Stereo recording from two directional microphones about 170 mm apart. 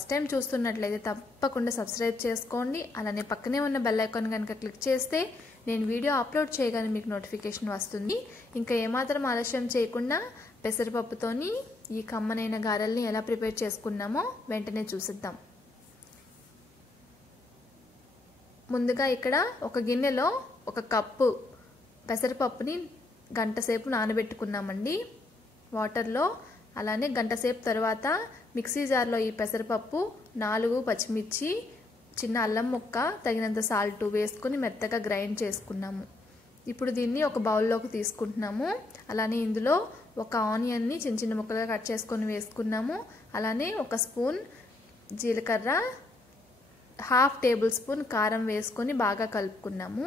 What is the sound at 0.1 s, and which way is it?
A woman's voice, 15° left (ahead or behind).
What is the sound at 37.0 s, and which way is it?
A woman's voice, 15° left (ahead or behind).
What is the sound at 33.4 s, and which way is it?
A woman's voice, 15° left (ahead or behind).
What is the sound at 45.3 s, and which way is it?
A woman's voice, 15° left (ahead or behind).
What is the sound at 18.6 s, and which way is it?
A woman's voice, 15° left (ahead or behind).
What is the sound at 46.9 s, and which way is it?
A woman's voice, 15° left (ahead or behind).